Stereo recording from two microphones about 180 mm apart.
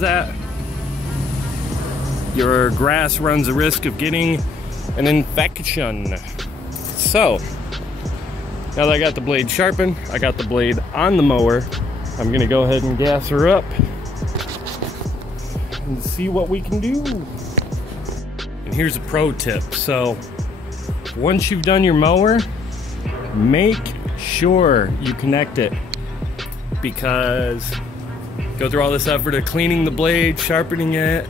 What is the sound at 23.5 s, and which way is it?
Speech, 30° left (ahead or behind).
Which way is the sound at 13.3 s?
5° right (ahead or behind).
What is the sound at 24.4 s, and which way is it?
Speech, 45° left (ahead or behind).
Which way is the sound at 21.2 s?
20° left (ahead or behind).